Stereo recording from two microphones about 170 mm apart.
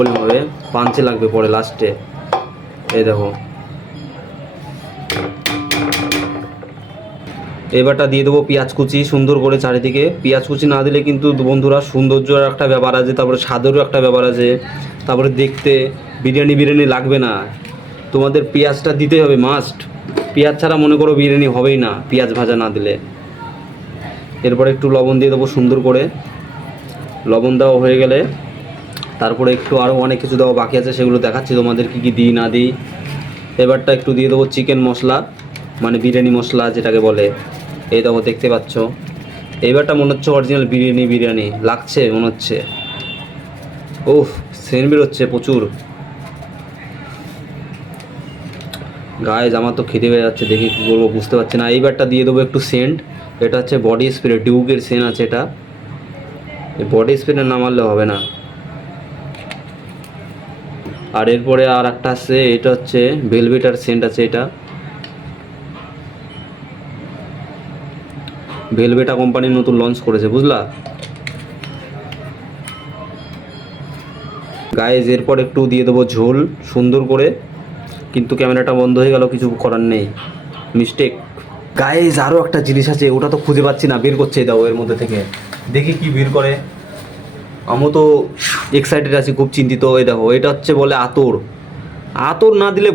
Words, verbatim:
হবে, পাঞ্চে লাগবে পরে লাস্টে। এই দেখো এবারটা দিয়ে দেবো পেঁয়াজ কুচি সুন্দর করে চারিদিকে। পেঁয়াজ কুচি না দিলে কিন্তু বন্ধুরা সৌন্দর্যের একটা ব্যাপার আছে, তারপরে স্বাদেরও একটা ব্যাপার আছে, তারপরে দেখতে বিরিয়ানি বিরিয়ানি লাগবে না। তোমাদের পেঁয়াজটা দিতে হবে মাস্ট, পেঁয়াজ ছাড়া মনে করো বিরিয়ানি হবেই না পেঁয়াজ ভাজা না দিলে। এরপরে একটু লবণ দিয়ে দেবো সুন্দর করে। লবণ দেওয়া হয়ে গেলে তারপরে একটু আরও অনেক কিছু দেওয়া বাকি আছে, সেগুলো দেখাচ্ছি তোমাদের কী কী দিই না দিই। এবারটা একটু দিয়ে দেবো চিকেন মশলা, মানে বিরিয়ানি মশলা যেটাকে বলে। এই দেখো দেখতে পাচ্ছ, এইবারটা মনে হচ্ছে অরিজিনাল বিরিয়ানি বিরিয়ানি লাগছে মনে হচ্ছে। ওহ সেন্ট বেরোচ্ছে প্রচুর গায়ে, আমার তো খেতে হয়ে যাচ্ছে, দেখে কী করবো বুঝতে পারছি না। এইবারটা দিয়ে দেবো একটু সেন্ট, এটা হচ্ছে বডি স্প্রে, ডিউকের সেন্ট আছে এটা। বডি স্প্রে না মারলে হবে না। আর এরপরে আর একটা আছে, এটা হচ্ছে ভেলভেটার সেন্ট আছে, এটা ভেলভেটা কোম্পানি নতুন লঞ্চ করেছে বুঝলা গাইজ। এরপর একটু দিয়ে দেবো ঝোল সুন্দর করে, কিন্তু ক্যামেরাটা বন্ধ হয়ে গেল, কিছু করার নেই, মিস্টেক গাইজ। আরও একটা জিনিস আছে, ওটা তো খুঁজে পাচ্ছি না, বের করছে দাও এর মধ্যে থেকে, দেখি কি বের করে। আমি তো এক্সাইটেড আছি, খুব চিন্তিত। এই দেখো এটা হচ্ছে বলে আতর, আতর না দিলে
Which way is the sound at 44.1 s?
15° right (ahead or behind).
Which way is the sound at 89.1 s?
15° right (ahead or behind).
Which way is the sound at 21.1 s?
15° right (ahead or behind).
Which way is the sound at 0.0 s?
15° right (ahead or behind).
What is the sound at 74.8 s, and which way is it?
A man's voice, 20° right (ahead or behind).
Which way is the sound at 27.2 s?
10° right (ahead or behind).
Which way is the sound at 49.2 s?
5° right (ahead or behind).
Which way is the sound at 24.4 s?
10° right (ahead or behind).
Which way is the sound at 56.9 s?
20° right (ahead or behind).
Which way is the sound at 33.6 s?
10° right (ahead or behind).